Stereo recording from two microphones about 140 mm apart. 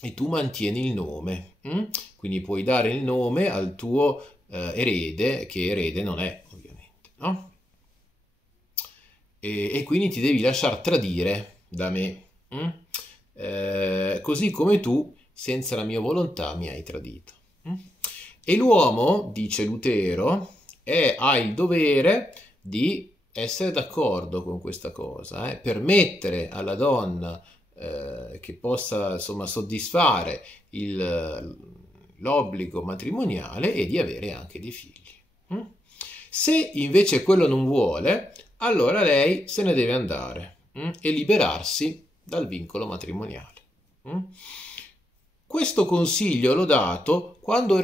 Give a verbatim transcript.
e tu mantieni il nome. Mm? Quindi puoi dare il nome al tuo eh, erede, che erede non è, ovviamente, no? E, e quindi ti devi lasciar tradire da me, mm? eh, così come tu, senza la mia volontà, mi hai tradito. Mm? E l'uomo, dice Lutero, è, ha il dovere di essere d'accordo con questa cosa, eh? Permettere alla donna eh, che possa, insomma, soddisfare l'obbligo matrimoniale e di avere anche dei figli. Mm? Se invece quello non vuole, allora lei se ne deve andare mm? e liberarsi dal vincolo matrimoniale. Mm? Questo consiglio l'ho dato quando ero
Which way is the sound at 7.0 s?
10° left (ahead or behind).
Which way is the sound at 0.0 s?
5° left (ahead or behind).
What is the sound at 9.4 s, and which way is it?
Speech, 10° left (ahead or behind).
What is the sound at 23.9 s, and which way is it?
Speech, 10° left (ahead or behind).